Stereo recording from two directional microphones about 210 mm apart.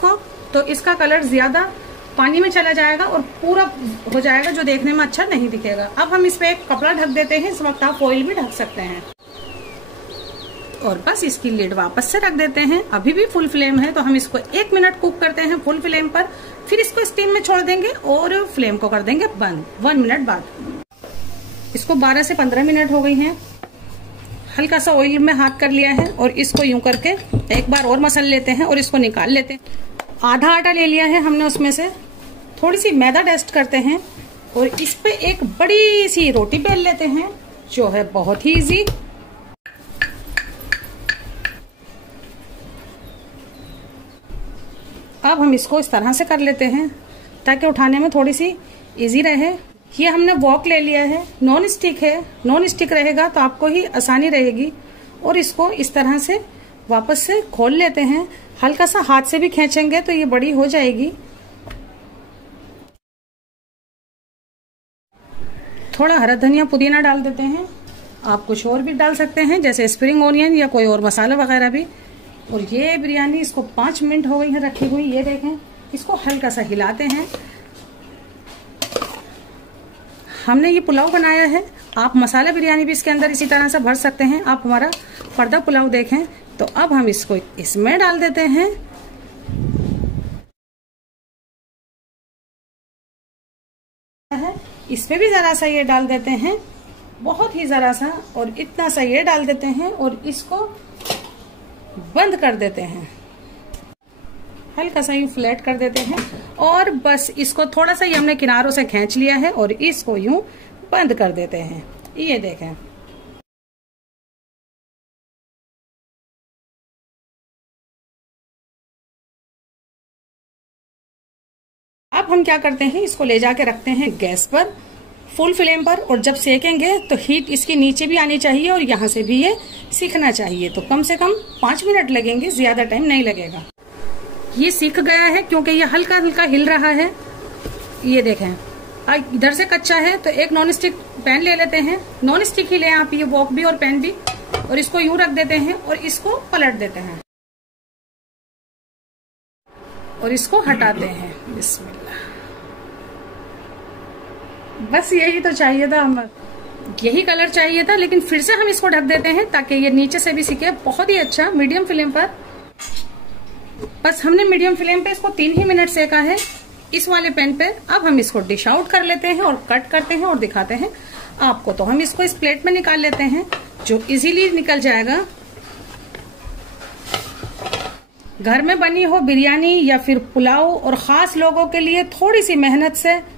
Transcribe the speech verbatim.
को तो इसका कलर ज्यादा पानी में चला जाएगा और पूरा हो जाएगा जो देखने में अच्छा नहीं दिखेगा। अब हम इस पे एक कपड़ा ढक देते हैं, इस वक्त आप फॉइल भी ढक सकते हैं और बस इसकी लिड वापस से रख देते हैं। अभी भी फुल फ्लेम है तो हम इसको एक मिनट कुक करते हैं फुल फ्लेम पर, फिर इसको स्टीम में छोड़ देंगे और फ्लेम को कर देंगे बंद। वन मिनट बाद इसको बारह से पंद्रह मिनट हो गई हैं। हल्का सा ऑयल में हाथ कर लिया है और इसको यूं करके एक बार और मसल लेते हैं और इसको निकाल लेते हैं। आधा आटा ले लिया है हमने, उसमें से थोड़ी सी मैदा टेस्ट करते हैं और इस पे एक बड़ी सी रोटी बेल लेते हैं जो है बहुत ही इजी। अब हम इसको इस तरह से कर लेते हैं ताकि उठाने में थोड़ी सी इजी रहे। ये हमने वॉक ले लिया है, नॉन स्टिक है, नॉन स्टिक रहेगा तो आपको ही आसानी रहेगी। और इसको इस तरह से वापस से खोल लेते हैं, हल्का सा हाथ से भी खींचेंगे तो ये बड़ी हो जाएगी। थोड़ा हरा धनिया पुदीना डाल देते हैं, आप कुछ और भी डाल सकते हैं जैसे स्प्रिंग ओनियन या कोई और मसाला वगैरह भी। और ये बिरयानी इसको पांच मिनट हो गई है रखी हुई, ये देखें। इसको हल्का सा हिलाते हैं। हमने ये पुलाव बनाया है, आप मसाला बिरयानी भी इसके अंदर इसी तरह से भर सकते हैं। आप हमारा पर्दा पुलाव देखें तो अब हम इसको इसमें डाल देते हैं। इसमें भी जरा सा ये डाल देते हैं, बहुत ही जरा सा, और इतना सा ये डाल देते हैं और इसको बंद कर देते हैं। हल्का सा यूं फ्लैट कर देते हैं और बस इसको थोड़ा सा ये हमने किनारों से खींच लिया है और इसको यूं बंद कर देते हैं। ये देखें, अब हम क्या करते हैं, इसको ले जाके रखते हैं गैस पर फुल फ्लेम पर। और जब सेकेंगे तो हीट इसके नीचे भी आनी चाहिए और यहाँ से भी ये सीखना चाहिए। तो कम से कम पांच मिनट लगेंगे, ज्यादा टाइम नहीं लगेगा। ये सीख गया है क्योंकि ये हल्का हल्का हिल रहा है। ये देखें, इधर से कच्चा है तो एक नॉन स्टिक पैन ले लेते हैं। नॉन स्टिक ही ले आप, ये वॉक भी और पैन भी, और इसको यूं रख देते हैं और इसको पलट देते हैं और इसको हटाते हैं। बिस्मिल्लाह, बस यही तो चाहिए था, हम यही कलर चाहिए था। लेकिन फिर से हम इसको ढक देते हैं ताकि ये नीचे से भी सीखे। बहुत ही अच्छा, मीडियम फ्लेम पर। बस हमने मीडियम फ्लेम पे इसको तीन ही मिनट सेका है इस वाले पैन पे। अब हम इसको डिश आउट कर लेते हैं और कट करते हैं और दिखाते हैं आपको। तो हम इसको इस प्लेट में निकाल लेते हैं जो इजीली निकल जाएगा। घर में बनी हो बिरयानी या फिर पुलाव और खास लोगों के लिए थोड़ी सी मेहनत से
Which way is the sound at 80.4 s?
55° right (ahead or behind).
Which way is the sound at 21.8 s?
50° right (ahead or behind).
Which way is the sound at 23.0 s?
55° right (ahead or behind).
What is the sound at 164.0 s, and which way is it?
A woman's voice, 50° right (ahead or behind).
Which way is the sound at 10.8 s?
55° right (ahead or behind).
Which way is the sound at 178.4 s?
50° right (ahead or behind).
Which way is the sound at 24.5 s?
50° right (ahead or behind).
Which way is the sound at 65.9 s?
45° right (ahead or behind).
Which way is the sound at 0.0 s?
55° right (ahead or behind).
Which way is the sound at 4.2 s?
50° right (ahead or behind).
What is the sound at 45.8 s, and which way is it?
A woman's voice, 40° right (ahead or behind).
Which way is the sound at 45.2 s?
40° right (ahead or behind).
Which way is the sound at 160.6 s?
50° right (ahead or behind).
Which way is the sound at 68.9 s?
55° right (ahead or behind).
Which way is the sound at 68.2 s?
55° right (ahead or behind).